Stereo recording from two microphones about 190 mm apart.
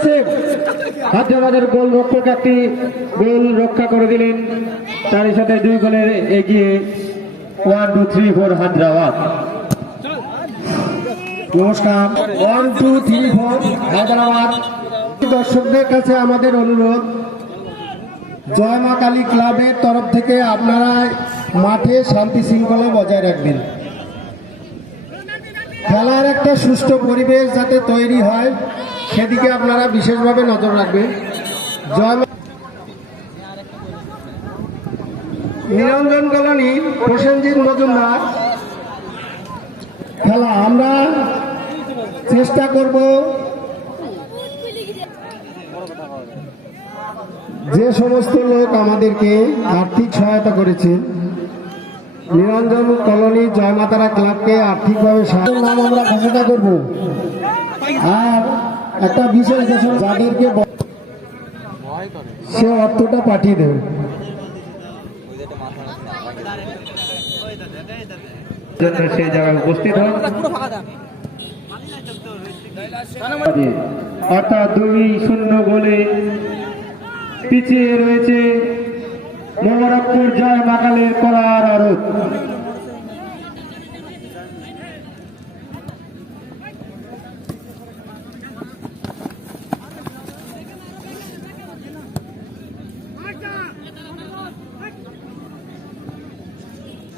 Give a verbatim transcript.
হায়দ্রাবাদের গোলরক্ষক একটি গোল রক্ষা করে দিলেন, তার সাথে দুই গোলের এগিয়ে one two three four Hyderabad. নমস্কার, one two three four Hyderabad. দর্শকদের কাছে আমাদের অনুরোধ, জয় মা কালী ক্লাবের তরফ থেকে আপনারা মাঠে শান্তি শৃঙ্খলা বজায় রাখবেন। খেলার একটা সুষ্ঠু পরিবেশ যাতে তৈরি হয় সেদিকে আপনারা বিশেষভাবে নজর রাখবেন। জয় নিরঞ্জন কলোনি প্রসেনজিৎ মজুমদার খেলা আমরা চেষ্টা করব যে সমস্ত লোক আমাদেরকে আর্থিক সহায়তা করেছে, নিরঞ্জন কলোনি জয়মাতারা ক্লাবকে আর্থিকভাবে নাম আমরা ঘোষণা করব। আর একটা বিশেষ দেশের যাদেরকে সে অর্থটা পাঠিয়ে দেবে। সেই জায়গায় উপস্থিত হন, অর্থাৎ দুই শূন্য গোলে পিছিয়ে রয়েছে মোবারকপুর জয় মা কালীর করার আরত।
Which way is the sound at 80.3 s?
30° right (ahead or behind).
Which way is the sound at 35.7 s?
60° left (ahead or behind).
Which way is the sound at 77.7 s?
40° right (ahead or behind).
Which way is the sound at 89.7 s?
Centre (ahead or behind).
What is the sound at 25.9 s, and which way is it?
A man's voice, 35° left (ahead or behind).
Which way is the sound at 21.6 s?
25° left (ahead or behind).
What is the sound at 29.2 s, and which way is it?
A man's voice, 55° left (ahead or behind).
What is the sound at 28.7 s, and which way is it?
Chatter, centre (ahead or behind).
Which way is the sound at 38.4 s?
30° left (ahead or behind).